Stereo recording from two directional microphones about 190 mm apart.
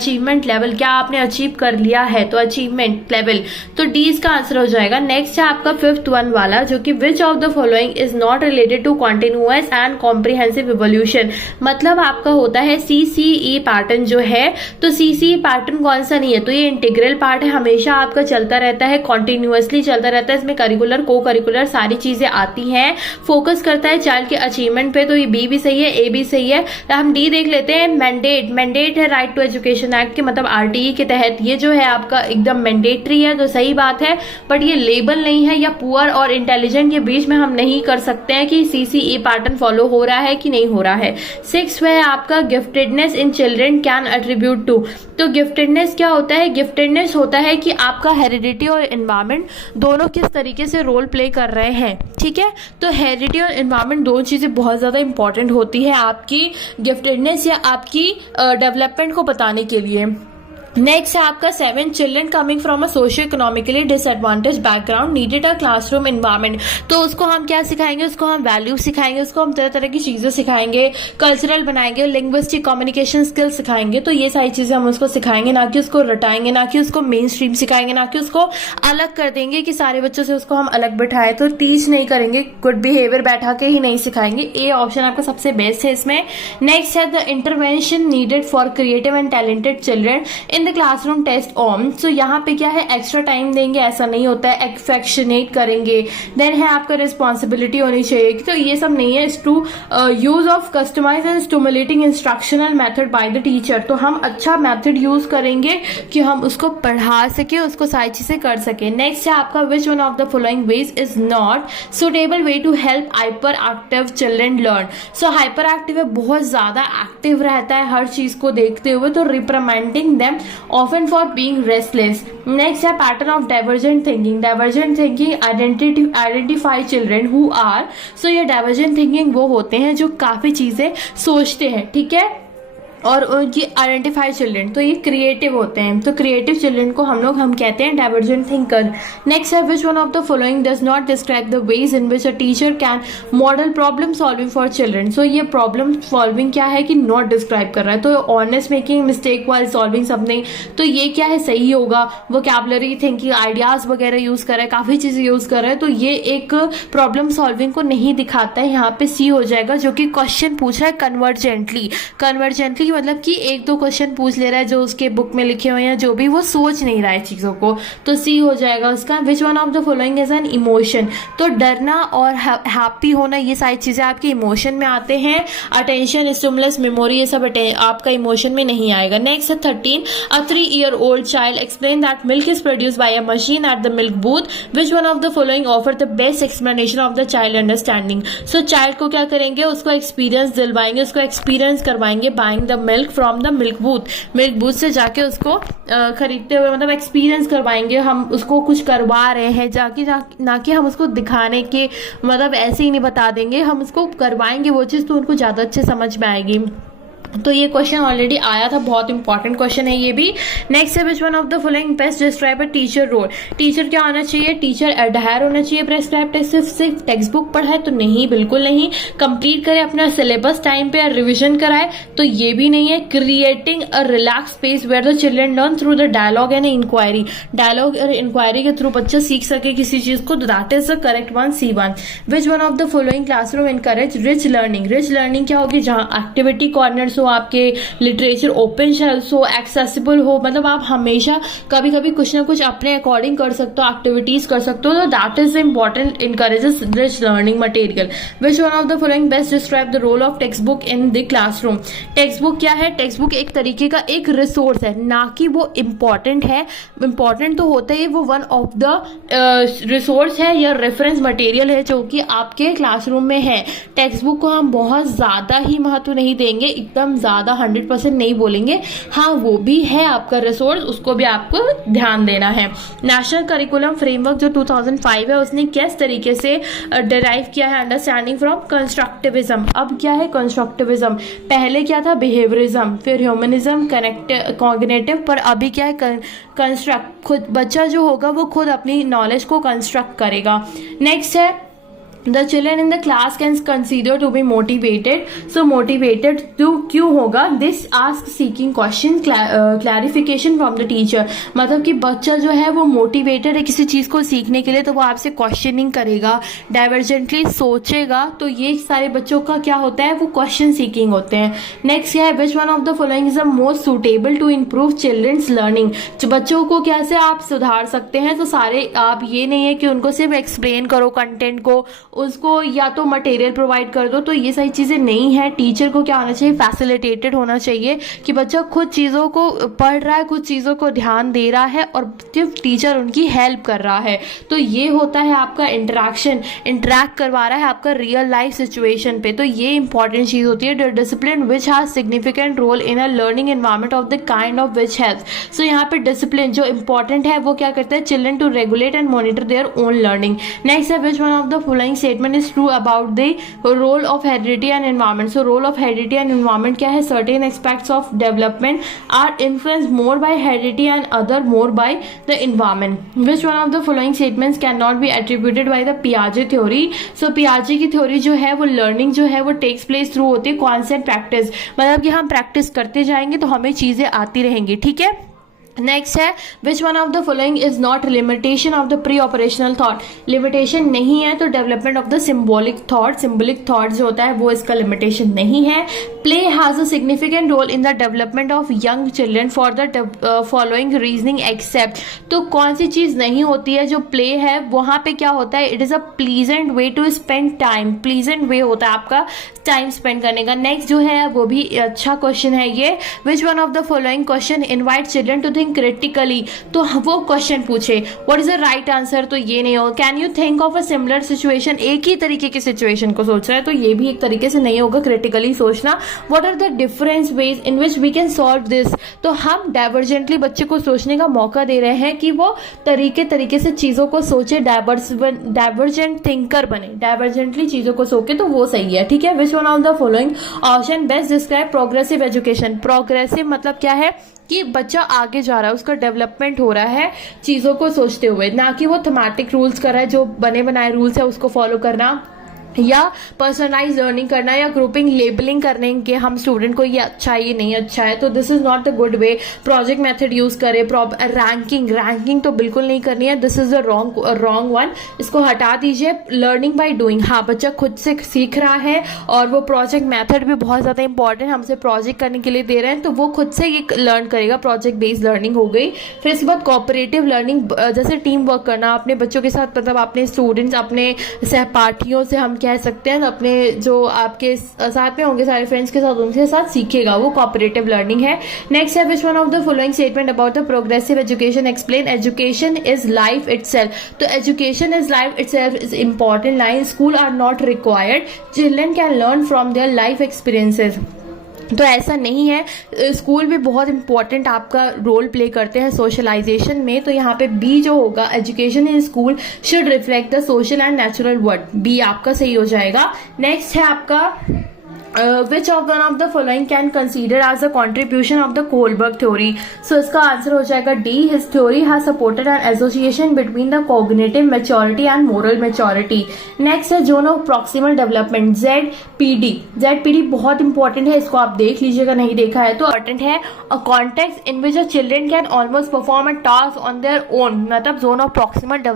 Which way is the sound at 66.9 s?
45° right (ahead or behind).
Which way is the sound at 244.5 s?
20° right (ahead or behind).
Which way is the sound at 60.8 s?
35° right (ahead or behind).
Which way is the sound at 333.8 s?
30° right (ahead or behind).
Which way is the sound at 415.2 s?
20° right (ahead or behind).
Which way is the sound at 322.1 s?
25° right (ahead or behind).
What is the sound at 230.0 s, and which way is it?
A woman's voice, 30° right (ahead or behind).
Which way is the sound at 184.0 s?
30° right (ahead or behind).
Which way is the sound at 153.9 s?
40° right (ahead or behind).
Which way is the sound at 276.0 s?
30° right (ahead or behind).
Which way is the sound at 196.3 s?
30° right (ahead or behind).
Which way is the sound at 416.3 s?
40° right (ahead or behind).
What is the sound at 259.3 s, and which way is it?
A woman's voice, 20° right (ahead or behind).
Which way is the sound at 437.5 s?
45° right (ahead or behind).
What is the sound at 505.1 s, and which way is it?
A woman's voice, 50° right (ahead or behind).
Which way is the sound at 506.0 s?
40° right (ahead or behind).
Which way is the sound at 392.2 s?
30° right (ahead or behind).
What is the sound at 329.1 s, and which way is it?
Speech, 50° right (ahead or behind).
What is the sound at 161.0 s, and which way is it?
A woman's voice, 50° right (ahead or behind).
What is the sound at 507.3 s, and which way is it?
A woman's voice, 15° right (ahead or behind).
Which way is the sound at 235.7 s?
10° right (ahead or behind).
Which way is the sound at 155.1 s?
25° right (ahead or behind).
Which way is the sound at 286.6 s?
35° right (ahead or behind).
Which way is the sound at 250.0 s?
75° right (ahead or behind).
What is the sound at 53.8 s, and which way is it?
Speech, 35° right (ahead or behind).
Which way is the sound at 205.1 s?
45° right (ahead or behind).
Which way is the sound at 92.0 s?
20° right (ahead or behind).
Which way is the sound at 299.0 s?
20° right (ahead or behind).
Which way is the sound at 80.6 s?
15° right (ahead or behind).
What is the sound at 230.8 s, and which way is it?
A woman's voice, 75° right (ahead or behind).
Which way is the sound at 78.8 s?
45° right (ahead or behind).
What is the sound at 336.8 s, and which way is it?
A woman's voice, 50° right (ahead or behind).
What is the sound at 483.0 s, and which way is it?
A woman's voice, 50° right (ahead or behind).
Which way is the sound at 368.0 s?
35° right (ahead or behind).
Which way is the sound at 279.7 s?
20° right (ahead or behind).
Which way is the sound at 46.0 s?
Centre (ahead or behind).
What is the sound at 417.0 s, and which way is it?
A woman's voice, 30° right (ahead or behind).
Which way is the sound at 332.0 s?
35° right (ahead or behind).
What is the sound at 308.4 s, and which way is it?
A woman's voice, 30° right (ahead or behind).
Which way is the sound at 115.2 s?
30° right (ahead or behind).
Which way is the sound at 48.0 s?
40° right (ahead or behind).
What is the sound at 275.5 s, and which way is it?
A woman's voice, 30° right (ahead or behind).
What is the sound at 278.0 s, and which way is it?
A woman's voice, 75° right (ahead or behind).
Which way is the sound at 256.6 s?
50° right (ahead or behind).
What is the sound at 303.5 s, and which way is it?
A woman's voice, 50° right (ahead or behind).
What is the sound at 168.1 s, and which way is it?
A woman's voice, 25° right (ahead or behind).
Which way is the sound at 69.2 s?
35° right (ahead or behind).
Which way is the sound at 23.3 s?
Centre (ahead or behind).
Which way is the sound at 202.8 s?
45° right (ahead or behind).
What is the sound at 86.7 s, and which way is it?
A woman's voice, 25° right (ahead or behind).